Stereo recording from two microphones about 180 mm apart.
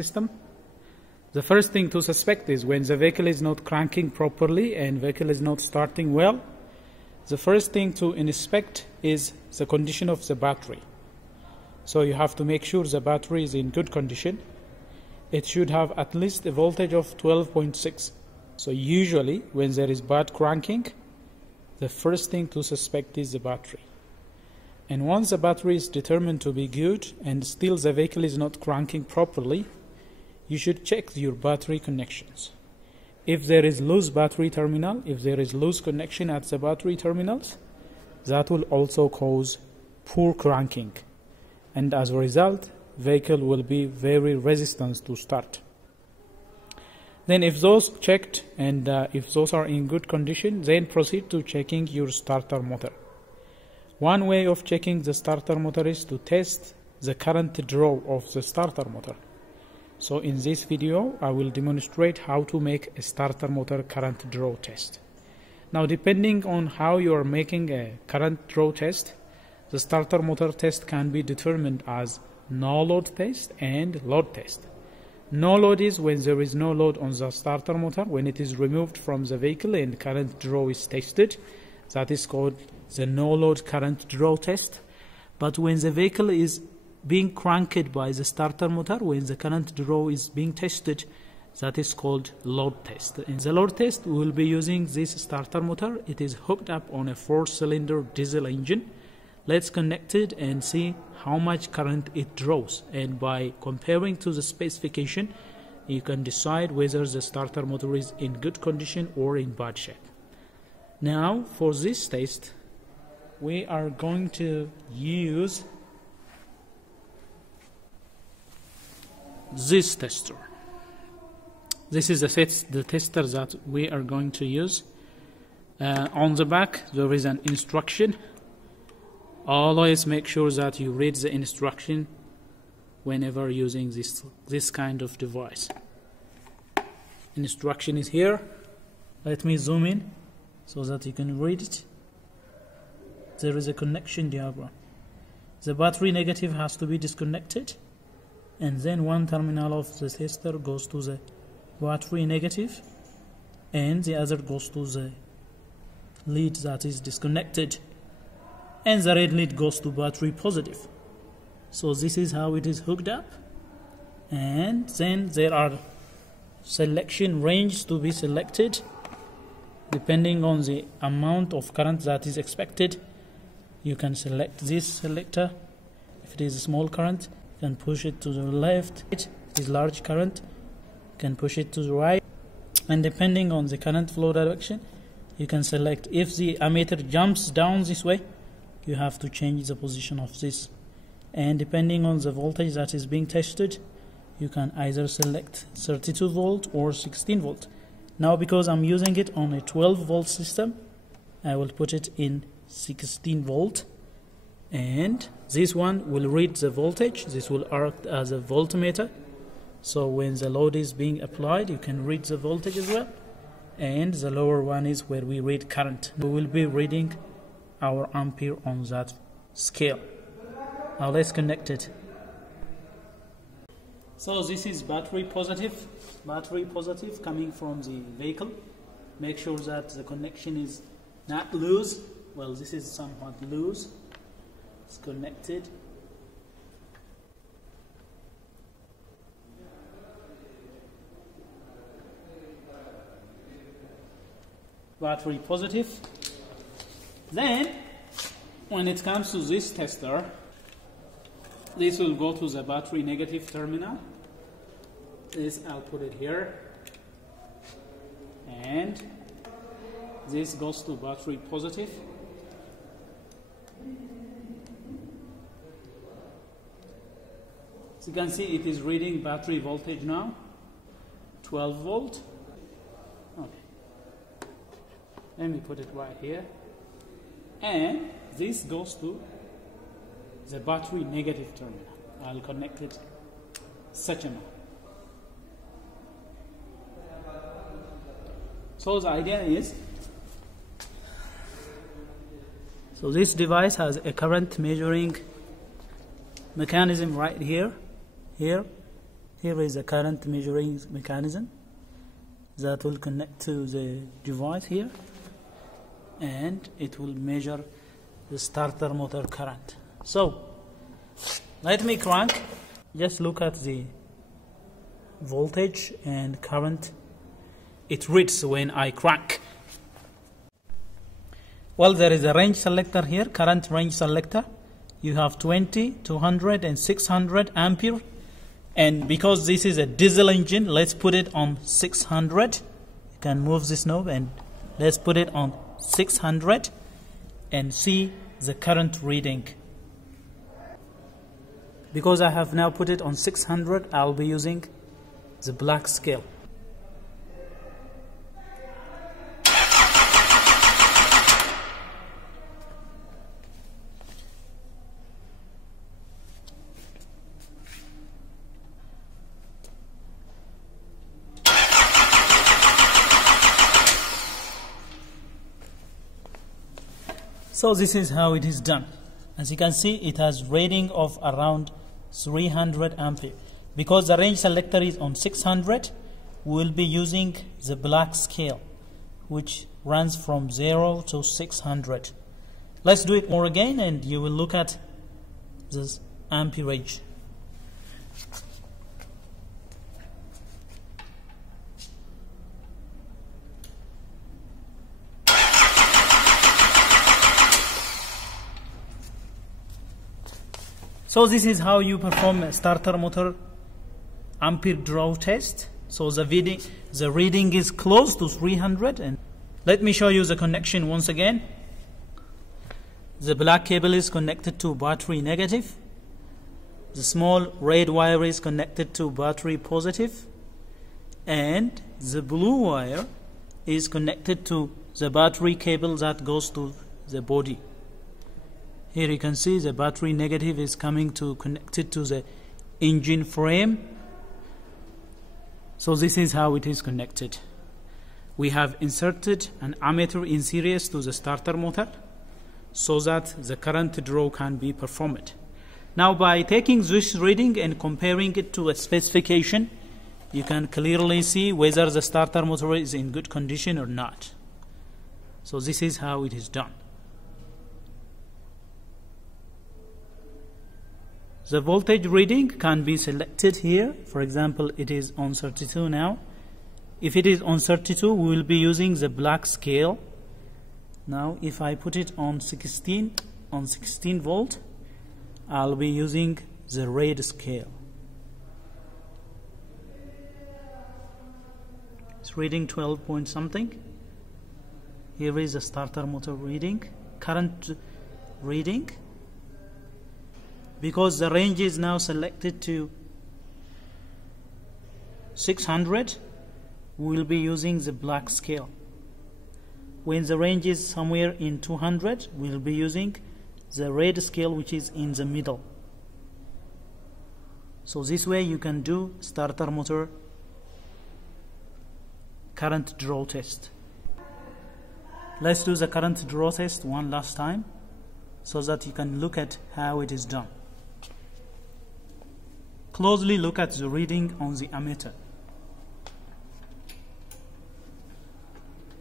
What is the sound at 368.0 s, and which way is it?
A man's voice, 20° left (ahead or behind).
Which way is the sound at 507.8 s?
10° right (ahead or behind).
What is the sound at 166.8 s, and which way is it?
Speech, centre (ahead or behind).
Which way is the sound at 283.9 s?
35° left (ahead or behind).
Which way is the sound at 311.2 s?
20° left (ahead or behind).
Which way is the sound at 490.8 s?
Centre (ahead or behind).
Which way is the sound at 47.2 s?
10° right (ahead or behind).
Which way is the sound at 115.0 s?
5° right (ahead or behind).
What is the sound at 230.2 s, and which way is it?
A man's voice, 25° left (ahead or behind).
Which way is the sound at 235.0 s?
10° left (ahead or behind).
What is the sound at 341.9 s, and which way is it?
Speech, 15° left (ahead or behind).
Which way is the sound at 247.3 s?
30° left (ahead or behind).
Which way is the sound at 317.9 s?
Centre (ahead or behind).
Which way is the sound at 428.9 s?
Centre (ahead or behind).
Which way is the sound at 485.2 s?
5° right (ahead or behind).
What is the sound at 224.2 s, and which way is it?
A man's voice, 35° left (ahead or behind).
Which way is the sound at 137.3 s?
Centre (ahead or behind).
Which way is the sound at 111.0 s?
5° right (ahead or behind).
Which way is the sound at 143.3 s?
Centre (ahead or behind).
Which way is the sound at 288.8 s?
30° left (ahead or behind).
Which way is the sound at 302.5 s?
15° right (ahead or behind).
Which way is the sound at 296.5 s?
5° right (ahead or behind).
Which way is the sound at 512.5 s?
5° right (ahead or behind).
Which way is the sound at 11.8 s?
Centre (ahead or behind).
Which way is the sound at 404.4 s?
10° left (ahead or behind).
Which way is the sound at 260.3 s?
30° left (ahead or behind).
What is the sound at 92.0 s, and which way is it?
Speech, 10° right (ahead or behind).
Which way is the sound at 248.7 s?
30° left (ahead or behind).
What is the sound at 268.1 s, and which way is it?
A man's voice, 25° left (ahead or behind).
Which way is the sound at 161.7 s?
Centre (ahead or behind).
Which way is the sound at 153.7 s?
Centre (ahead or behind).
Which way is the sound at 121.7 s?
Centre (ahead or behind).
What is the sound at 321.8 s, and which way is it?
Speech, 5° left (ahead or behind).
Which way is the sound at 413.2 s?
Centre (ahead or behind).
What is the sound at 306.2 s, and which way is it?
Speech, centre (ahead or behind).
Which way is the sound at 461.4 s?
5° right (ahead or behind).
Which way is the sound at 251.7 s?
35° left (ahead or behind).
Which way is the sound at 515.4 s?
10° left (ahead or behind).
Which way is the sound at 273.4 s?
25° left (ahead or behind).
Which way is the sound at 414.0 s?
Centre (ahead or behind).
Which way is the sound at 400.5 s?
5° right (ahead or behind).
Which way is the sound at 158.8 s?
Centre (ahead or behind).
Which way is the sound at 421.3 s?
Centre (ahead or behind).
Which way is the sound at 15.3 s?
5° right (ahead or behind).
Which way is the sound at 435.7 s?
10° left (ahead or behind).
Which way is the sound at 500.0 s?
10° right (ahead or behind).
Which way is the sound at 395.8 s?
45° left (ahead or behind).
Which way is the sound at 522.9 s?
5° left (ahead or behind).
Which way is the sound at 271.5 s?
25° left (ahead or behind).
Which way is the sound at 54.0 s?
5° right (ahead or behind).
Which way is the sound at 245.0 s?
20° left (ahead or behind).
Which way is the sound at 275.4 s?
25° left (ahead or behind).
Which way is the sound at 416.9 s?
Centre (ahead or behind).